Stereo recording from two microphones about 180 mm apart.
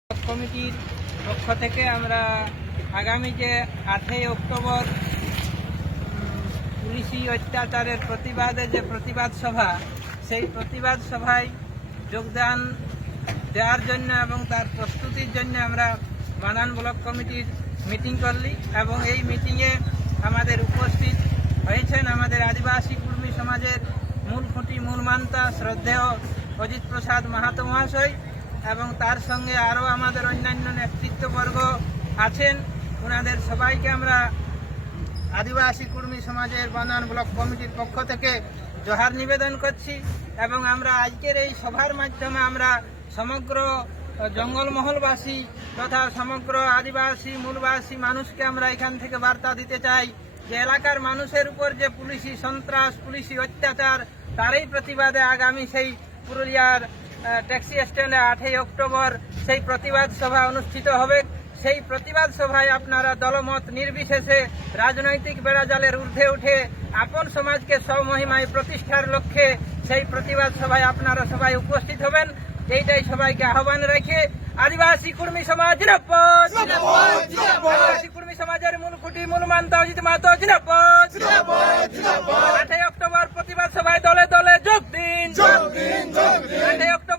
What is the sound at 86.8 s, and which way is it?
A man's voice, 10° left (ahead or behind).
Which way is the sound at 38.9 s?
15° left (ahead or behind).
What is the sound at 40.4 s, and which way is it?
Speech, 10° right (ahead or behind).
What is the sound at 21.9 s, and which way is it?
Vehicle, 15° left (ahead or behind).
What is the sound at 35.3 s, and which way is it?
Speech, 15° left (ahead or behind).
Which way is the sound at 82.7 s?
10° left (ahead or behind).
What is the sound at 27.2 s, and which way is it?
Speech, 20° left (ahead or behind).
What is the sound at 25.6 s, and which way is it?
Speech, 15° left (ahead or behind).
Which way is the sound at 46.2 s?
10° left (ahead or behind).